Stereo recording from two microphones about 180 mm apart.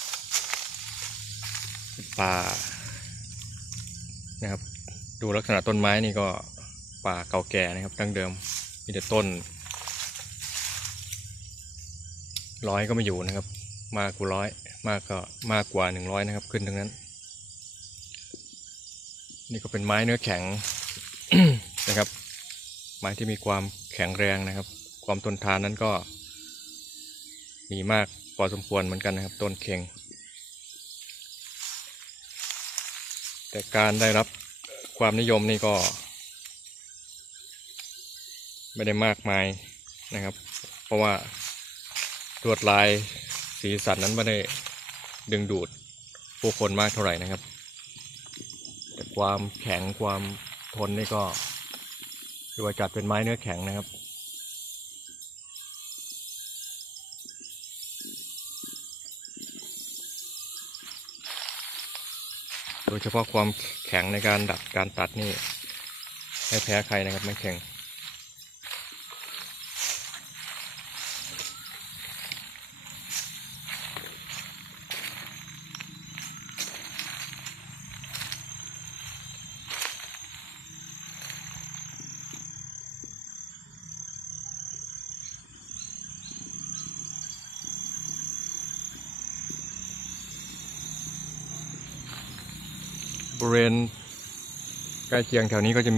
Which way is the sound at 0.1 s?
Centre (ahead or behind).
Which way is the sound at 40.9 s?
Centre (ahead or behind).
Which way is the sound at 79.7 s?
5° left (ahead or behind).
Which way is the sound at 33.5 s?
5° left (ahead or behind).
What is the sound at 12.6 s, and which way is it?
Speech, 5° left (ahead or behind).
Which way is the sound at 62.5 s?
Centre (ahead or behind).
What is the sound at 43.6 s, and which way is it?
Speech, 5° right (ahead or behind).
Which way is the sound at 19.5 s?
5° right (ahead or behind).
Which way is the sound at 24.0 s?
Centre (ahead or behind).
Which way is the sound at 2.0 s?
Centre (ahead or behind).